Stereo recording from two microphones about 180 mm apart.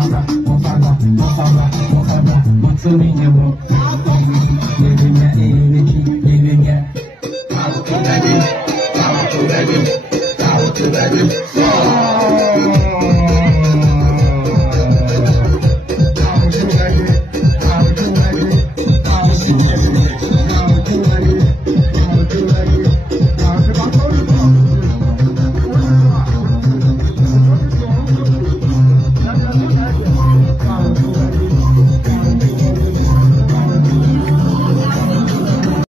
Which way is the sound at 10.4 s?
60° right (ahead or behind).